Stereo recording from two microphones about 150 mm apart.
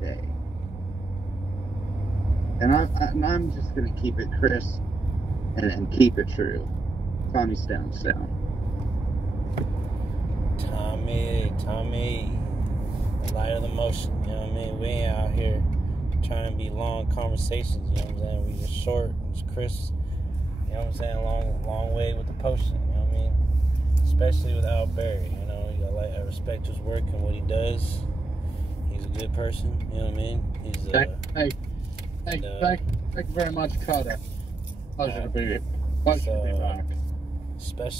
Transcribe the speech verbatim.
day. And, I, I, and I'm just going to keep it crisp and, and keep it true. Tommy Stone Stone. Tommy, Tommy. The light of the motion, you know what I mean? We ain't out here trying to be long conversations, you know what I'm saying? We just short and just crisp, you know what I'm saying? Long, long way with the potion, you know what I mean? Especially with Al Berry, you know? You got, like, I respect his work and what he does. He's a good person, you know what I mean? He's uh, thank, thank, thank, uh, thank, thank you very much, Carter. Pleasure uh, to be here. Pleasure so, to be back. Especially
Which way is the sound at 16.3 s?
35° left (ahead or behind).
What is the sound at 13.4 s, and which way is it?
Speech, 35° left (ahead or behind).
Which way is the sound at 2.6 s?
40° left (ahead or behind).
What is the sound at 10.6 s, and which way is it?
Speech, 35° left (ahead or behind).